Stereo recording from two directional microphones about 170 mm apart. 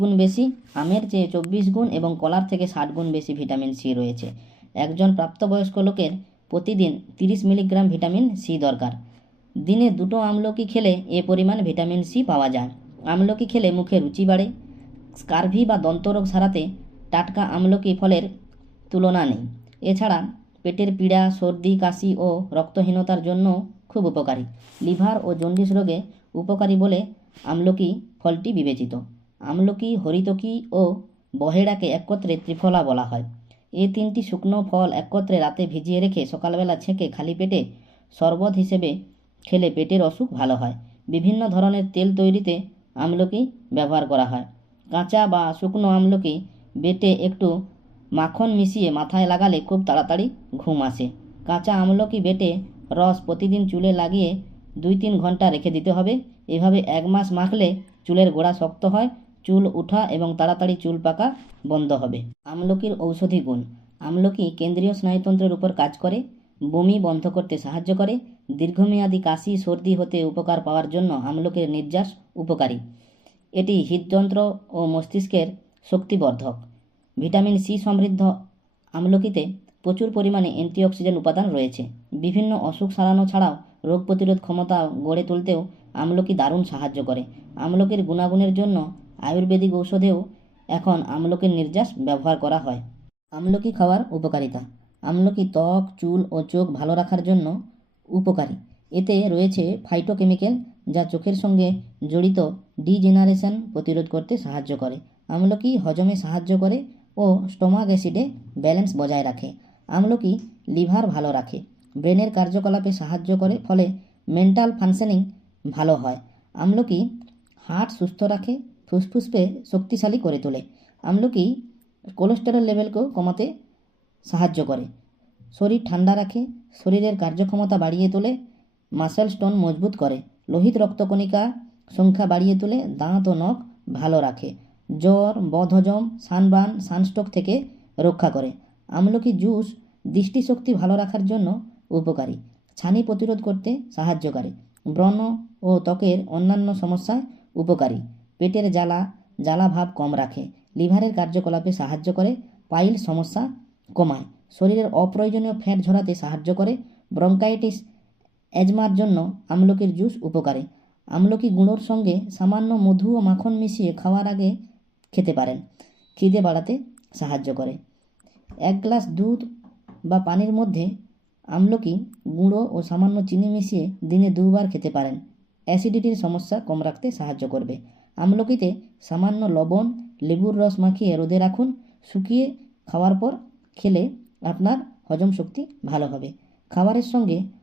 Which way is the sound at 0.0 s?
30° right (ahead or behind).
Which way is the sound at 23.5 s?
30° right (ahead or behind).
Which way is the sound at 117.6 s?
30° right (ahead or behind).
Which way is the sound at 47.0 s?
30° right (ahead or behind).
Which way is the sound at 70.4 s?
25° right (ahead or behind).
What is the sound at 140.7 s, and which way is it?
Speech, 30° right (ahead or behind).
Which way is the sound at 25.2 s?
30° right (ahead or behind).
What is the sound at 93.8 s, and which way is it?
A woman's voice, 25° right (ahead or behind).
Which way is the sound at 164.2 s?
30° right (ahead or behind).